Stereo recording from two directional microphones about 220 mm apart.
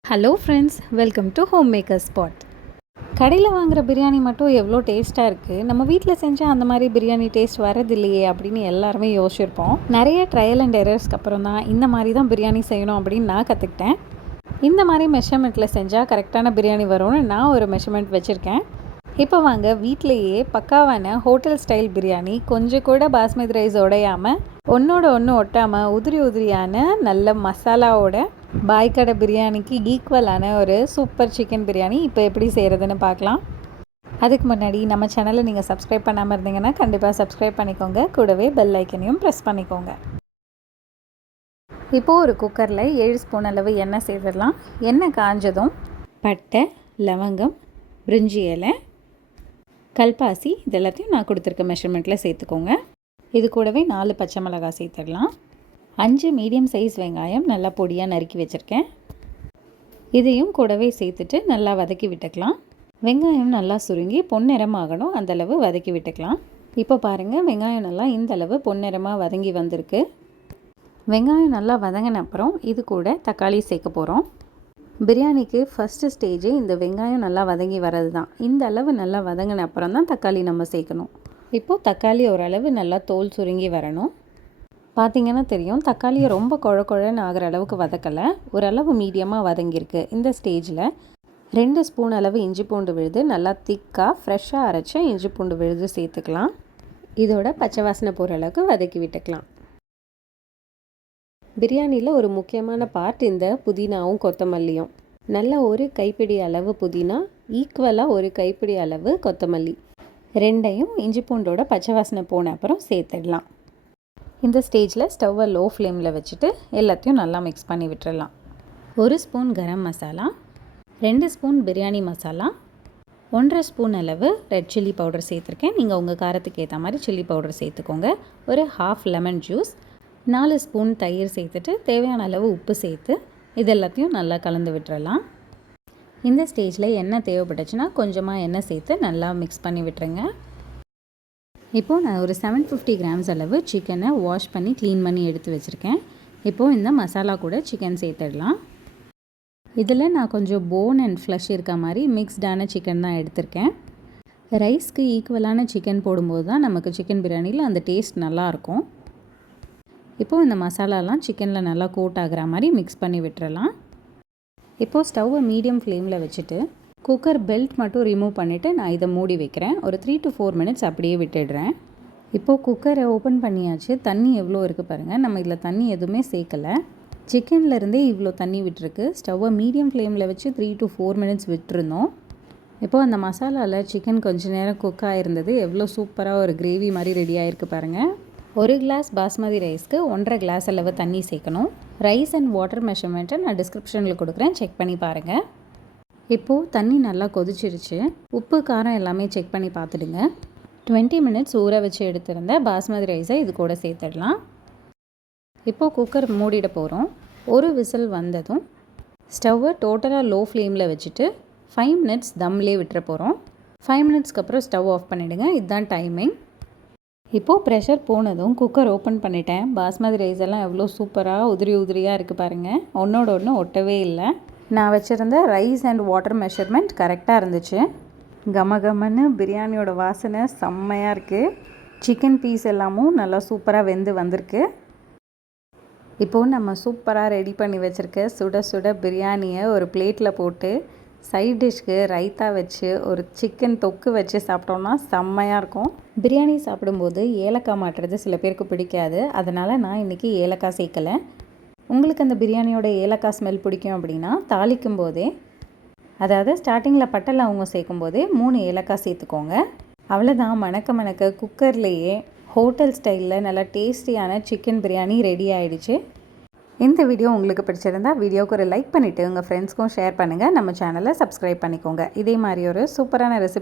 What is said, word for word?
Hello friends, welcome to home maker spot. கடையில் வாங்குகிற பிரியாணி மட்டும் எவ்வளோ டேஸ்ட்டாக இருக்குது, நம்ம வீட்டில் செஞ்சால் அந்த மாதிரி பிரியாணி டேஸ்ட் வரதில்லையே அப்படின்னு எல்லாருமே யோசிச்சிருப்போம். நிறைய ட்ரையல் அண்ட் எரர்ஸ்க்கு அப்புறம் தான் இந்த மாதிரி தான் பிரியாணி செய்யணும் அப்படின்னு நான் கற்றுக்கிட்டேன். இந்த மாதிரி மெஷர்மெண்ட்டில் செஞ்சால் கரெக்டான பிரியாணி வரும்னு நான் ஒரு மெஷர்மெண்ட் வச்சுருக்கேன். இப்போ வாங்க வீட்டிலையே பக்காவான ஹோட்டல் ஸ்டைல் பிரியாணி, கொஞ்சம் கூட பாஸ்மதி ரைஸ் உடையாமல், ஒன்றோட ஒன்று ஒட்டாமல், உதிரி உதிரியான நல்ல மசாலாவோட பாய்க்கடை பிரியாணிக்கு ஈக்குவலான ஒரு சூப்பர் சிக்கன் பிரியாணி இப்போ எப்படி செய்கிறதுன்னு பார்க்கலாம். அதுக்கு முன்னாடி நம்ம சேனலை நீங்கள் சப்ஸ்கிரைப் பண்ணாமல் இருந்தீங்கன்னா கண்டிப்பாக சப்ஸ்கிரைப் பண்ணிக்கோங்க. கூடவே பெல் ஐக்கனையும் ப்ரெஸ் பண்ணிக்கோங்க. இப்போது ஒரு குக்கரில் ஏழு ஸ்பூன் அளவு எண்ணெய் சேர்த்துடலாம். எண்ணெய் காஞ்சதும் பட்டை, லவங்கம், பிரிஞ்சி இலை, கல்பாசி இது எல்லாத்தையும் நான் கொடுத்துருக்க மெஷர்மெண்ட்டில் சேர்த்துக்கோங்க. இது கூடவே நாலு பச்சை மிளகாய் சேர்த்துடலாம். அஞ்சு மீடியம் சைஸ் வெங்காயம் நல்லா பொடியாக நறுக்கி வச்சுருக்கேன். இதையும் கூடவே சேர்த்துட்டு நல்லா வதக்கி விட்டுக்கலாம். வெங்காயம் நல்லா சுருங்கி பொன்னிறமாகணும், அந்தளவு வதக்கி விட்டுக்கலாம். இப்போ பாருங்கள், வெங்காயம் நல்லா இந்தளவு பொன்னிறமாக வதங்கி வந்திருக்கு. வெங்காயம் நல்லா வதங்கின அப்புறம் இது கூட தக்காளி சேர்க்க போகிறோம். பிரியாணிக்கு ஃபஸ்ட்டு ஸ்டேஜே இந்த வெங்காயம் நல்லா வதங்கி வர்றது தான். இந்த அளவு நல்லா வதங்கின அப்புறம் தான் தக்காளி நம்ம சேர்க்கணும். இப்போது தக்காளி ஓரளவு நல்லா தோல் சுருங்கி வரணும். பார்த்திங்கன்னா தெரியும், தக்காளியை ரொம்ப குழ குழன்னு ஆகிற அளவுக்கு வதக்கலை, ஓரளவு மீடியமாக வதங்கியிருக்கு. இந்த ஸ்டேஜில் ரெண்டு ஸ்பூன் அளவு இஞ்சி பூண்டு விழுது, நல்லா திக்காக ஃப்ரெஷ்ஷாக அரைச்ச இஞ்சி பூண்டு விழுது சேர்த்துக்கலாம். இதோட பச்சை வாசனை போகிற அளவுக்கு வதக்கி விட்டுக்கலாம். பிரியாணியில் ஒரு முக்கியமான பார்ட் இந்த புதினாவும் கொத்தமல்லியும். நல்ல ஒரு கைப்பிடி அளவு புதினா, ஈக்குவலாக ஒரு கைப்பிடி அளவு கொத்தமல்லி, ரெண்டையும் இஞ்சி பூண்டோட பச்சை வாசனை போன அப்புறம் சேர்த்துடலாம். இந்த ஸ்டேஜில் ஸ்டவ்வை லோ ஃப்ளேமில் வச்சுட்டு எல்லாத்தையும் நல்லா மிக்ஸ் பண்ணி விட்டுடலாம். ஒரு ஸ்பூன் கரம் மசாலா, ரெண்டு ஸ்பூன் பிரியாணி மசாலா, ஒன்றரை ஸ்பூன் அளவு ரெட் சில்லி பவுடர் சேர்த்துருக்கேன். நீங்கள் உங்கள் காரத்துக்கு ஏற்ற மாதிரி சில்லி பவுடர் சேர்த்துக்கோங்க. ஒரு ஹாஃப் லெமன் ஜூஸ், நாலு ஸ்பூன் தயிர் சேர்த்துட்டு தேவையான அளவு உப்பு சேர்த்து இது எல்லாத்தையும் நல்லா கலந்து விட்டுறலாம். இந்த ஸ்டேஜில் எண்ணெய் தேவைப்பட்டுச்சுன்னா கொஞ்சமாக எண்ணெய் சேர்த்து நல்லா மிக்ஸ் பண்ணி விட்டுருங்க. இப்போது நான் ஒரு செவன் ஃபிஃப்டி கிராம்ஸ் அளவு சிக்கனை வாஷ் பண்ணி க்ளீன் பண்ணி எடுத்து வச்சுருக்கேன். இப்போது இந்த மசாலா கூட சிக்கன் சேர்த்துடலாம். இதில் நான் கொஞ்சம் போன் அண்ட் ஃப்ளஷ் இருக்க மாதிரி மிக்ஸ்டான சிக்கன் தான் எடுத்திருக்கேன். ரைஸ்க்கு ஈக்குவலான சிக்கன் போடும்போது தான் நமக்கு சிக்கன் பிரியாணியில் அந்த டேஸ்ட் நல்லாயிருக்கும். இப்போது இந்த மசாலாலாம் சிக்கனில் நல்லா கோட் ஆகிற மாதிரி மிக்ஸ் பண்ணி விட்டுறலாம். இப்போது ஸ்டவ்வை மீடியம் ஃப்ளேமில் வச்சுட்டு குக்கர் பெல்ட் மட்டும் ரிமூவ் பண்ணிவிட்டு நான் இதை மூடி வைக்கிறேன். ஒரு த்ரீ டு ஃபோர் மினிட்ஸ் அப்படியே விட்டுடுறேன். இப்போது குக்கரை ஓப்பன் பண்ணியாச்சு. தண்ணி எவ்வளோ இருக்குது பாருங்கள். நம்ம இதில் தண்ணி எதுவுமே சேர்க்கலை, சிக்கன்லேருந்தே இவ்வளோ தண்ணி விட்டுருக்கு. ஸ்டவ்வை மீடியம் ஃப்ளேமில் வச்சு த்ரீ டு ஃபோர் மினிட்ஸ் விட்டுருந்தோம். இப்போது அந்த மசாலாவில் சிக்கன் கொஞ்சம் நேரம் குக் ஆகிருந்தது. எவ்வளோ சூப்பராக ஒரு கிரேவி மாதிரி ரெடி ஆகிருக்கு பாருங்கள். ஒரு கிளாஸ் பாஸ்மதி ரைஸ்க்கு ஒன்றரை கிளாஸ் அளவு தண்ணி சேர்க்கணும். ரைஸ் அண்ட் வாட்டர் மெஷர்மெண்ட்டை நான் டிஸ்கிரிப்ஷனில் கொடுக்குறேன், செக் பண்ணி பாருங்கள். இப்போது தண்ணி நல்லா கொதிச்சிருச்சு. உப்பு காரம் எல்லாமே செக் பண்ணி பார்த்துடுங்க. டுவெண்ட்டி மினிட்ஸ் ஊற வச்சு எடுத்திருந்த பாஸ்மதி ரைஸை இது கூட சேர்த்துடலாம். இப்போது குக்கர் மூடிட போகிறோம். ஒரு விசில் வந்ததும் ஸ்டவ்வை டோட்டலாக லோ ஃப்ளேமில் வச்சுட்டு ஃபைவ் மினிட்ஸ் தம்லேயே விட்டுற போகிறோம். ஃபைவ் மினிட்ஸ்க்கு அப்புறம் ஸ்டவ் ஆஃப் பண்ணிவிடுங்க. இதுதான் டைமிங். இப்போது ப்ரெஷர் போனதும் குக்கர் ஓப்பன் பண்ணிட்டேன். பாஸ்மதி ரைஸ் எல்லாம் எவ்வளோ சூப்பராக உதிரி உதிரியாக இருக்குது பாருங்கள். ஒன்றோட ஒன்று ஒட்டவே இல்லை. நான் வச்சுருந்த ரைஸ் அண்ட் வாட்டர் மெஷர்மெண்ட் கரெக்டாக இருந்துச்சு. கம கமன்னு பிரியாணியோட வாசனை செம்மையாக இருக்குது. சிக்கன் பீஸ் எல்லாமும் நல்லா சூப்பராக வெந்து வந்திருக்கு. இப்போது நம்ம சூப்பராக ரெடி பண்ணி வச்சுருக்க சுட சுட பிரியாணியை ஒரு பிளேட்டில் போட்டு சைட் டிஷ்க்கு ரைத்தா வச்சு ஒரு சிக்கன் தொக்கு வச்சு சாப்பிட்டோன்னா செம்மையாக இருக்கும். பிரியாணி சாப்பிடும்போது ஏலக்காய் மாட்டுறது சில பேருக்கு பிடிக்காது, அதனால் நான் இன்றைக்கி ஏலக்காய் சேர்க்கலை. உங்களுக்கு அந்த பிரியாணியோட ஏலக்காய் ஸ்மெல் பிடிக்கும் அப்படின்னா தாளிக்கும் போதே, அதாவது ஸ்டார்டிங்கில் பட்டை லவங்கம் சேர்க்கும் போதே மூணு ஏலக்காய் சேர்த்துக்கோங்க. அவ்வளோதான், மணக்க மணக்க குக்கர்லேயே ஹோட்டல் ஸ்டைலில் நல்லா டேஸ்டியான சிக்கன் பிரியாணி ரெடி ஆகிடுச்சு. இந்த வீடியோ உங்களுக்கு பிடிச்சிருந்தா வீடியோக்கு ஒரு லைக் பண்ணிவிட்டு உங்கள் ஃப்ரெண்ட்ஸ்க்கும் ஷேர் பண்ணுங்கள். நம்ம சேனலை சப்ஸ்கிரைப் பண்ணிக்கோங்க. இதே மாதிரி ஒரு சூப்பரான ரெசிபி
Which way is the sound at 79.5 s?
5° left (ahead or behind).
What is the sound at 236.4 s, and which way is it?
A woman's voice, 10° left (ahead or behind).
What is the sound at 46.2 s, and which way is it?
Speech, 25° right (ahead or behind).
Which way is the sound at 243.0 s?
5° left (ahead or behind).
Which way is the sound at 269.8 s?
15° right (ahead or behind).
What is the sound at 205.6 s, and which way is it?
Speech, 15° right (ahead or behind).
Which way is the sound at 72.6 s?
Centre (ahead or behind).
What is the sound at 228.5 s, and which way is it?
A woman's voice, 10° right (ahead or behind).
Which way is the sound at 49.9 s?
25° right (ahead or behind).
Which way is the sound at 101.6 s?
20° right (ahead or behind).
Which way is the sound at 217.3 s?
25° right (ahead or behind).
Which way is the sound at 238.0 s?
5° left (ahead or behind).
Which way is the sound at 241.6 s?
15° right (ahead or behind).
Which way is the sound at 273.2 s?
15° right (ahead or behind).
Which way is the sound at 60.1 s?
20° right (ahead or behind).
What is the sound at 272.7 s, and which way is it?
A woman's voice, centre (ahead or behind).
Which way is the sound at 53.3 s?
15° right (ahead or behind).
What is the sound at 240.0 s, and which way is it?
A woman's voice, 15° right (ahead or behind).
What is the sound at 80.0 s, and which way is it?
A woman's voice, 15° right (ahead or behind).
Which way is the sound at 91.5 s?
20° right (ahead or behind).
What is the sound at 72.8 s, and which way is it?
A woman's voice, 20° right (ahead or behind).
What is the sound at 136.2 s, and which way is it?
A woman's voice, 15° right (ahead or behind).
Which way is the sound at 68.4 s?
15° right (ahead or behind).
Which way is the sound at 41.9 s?
20° right (ahead or behind).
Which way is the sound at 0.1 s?
30° right (ahead or behind).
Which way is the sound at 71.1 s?
20° right (ahead or behind).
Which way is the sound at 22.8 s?
20° right (ahead or behind).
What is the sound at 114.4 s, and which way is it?
A woman's voice, 20° right (ahead or behind).